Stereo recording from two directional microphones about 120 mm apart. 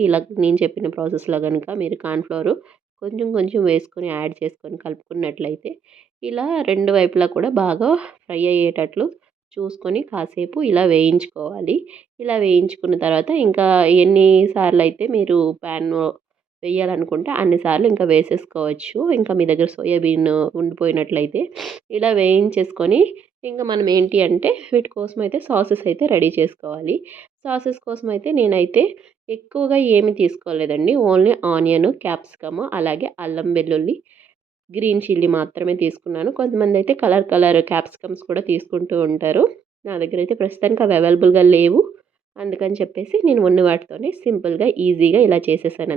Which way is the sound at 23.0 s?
15° right (ahead or behind).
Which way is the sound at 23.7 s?
30° right (ahead or behind).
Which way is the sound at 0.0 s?
15° right (ahead or behind).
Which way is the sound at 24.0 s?
15° right (ahead or behind).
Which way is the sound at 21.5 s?
5° right (ahead or behind).